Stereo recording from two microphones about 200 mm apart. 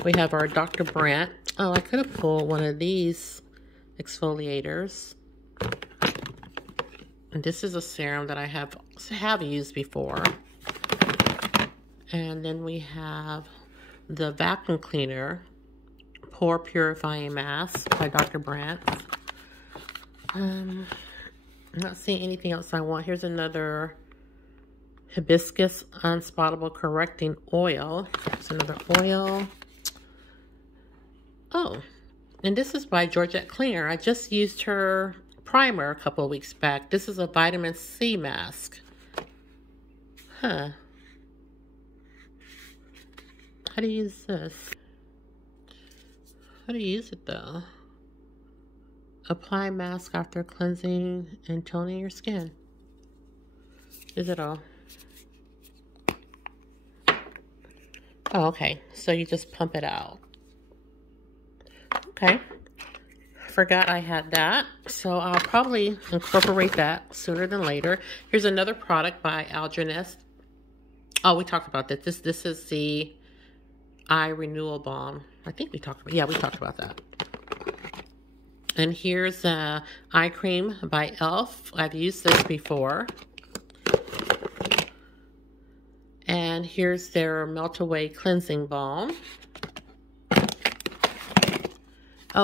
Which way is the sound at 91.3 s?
10° left (ahead or behind).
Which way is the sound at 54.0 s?
5° left (ahead or behind).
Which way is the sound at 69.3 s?
Centre (ahead or behind).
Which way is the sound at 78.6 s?
5° left (ahead or behind).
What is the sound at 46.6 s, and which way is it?
Speech, centre (ahead or behind).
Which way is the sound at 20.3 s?
10° left (ahead or behind).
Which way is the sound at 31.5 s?
5° left (ahead or behind).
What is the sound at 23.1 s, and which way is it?
Speech, 10° left (ahead or behind).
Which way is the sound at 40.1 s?
10° left (ahead or behind).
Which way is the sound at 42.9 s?
5° left (ahead or behind).